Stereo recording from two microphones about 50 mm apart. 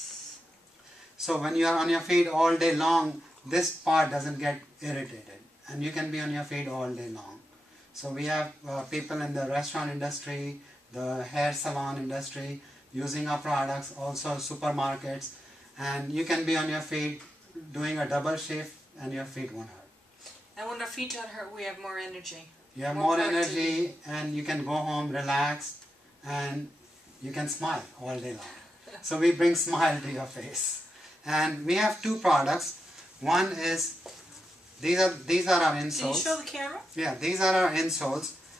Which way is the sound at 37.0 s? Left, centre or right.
Centre.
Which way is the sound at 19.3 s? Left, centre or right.
Centre.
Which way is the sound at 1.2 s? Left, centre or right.
Centre.